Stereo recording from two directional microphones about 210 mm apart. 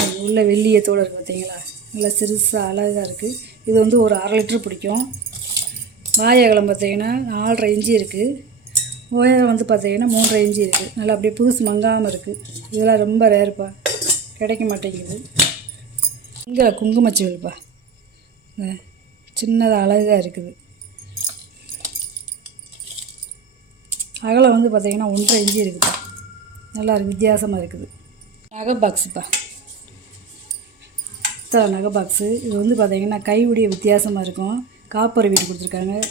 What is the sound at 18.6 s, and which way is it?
Speech, 50° right (ahead or behind).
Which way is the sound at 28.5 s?
35° right (ahead or behind).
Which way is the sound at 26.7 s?
55° right (ahead or behind).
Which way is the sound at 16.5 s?
50° right (ahead or behind).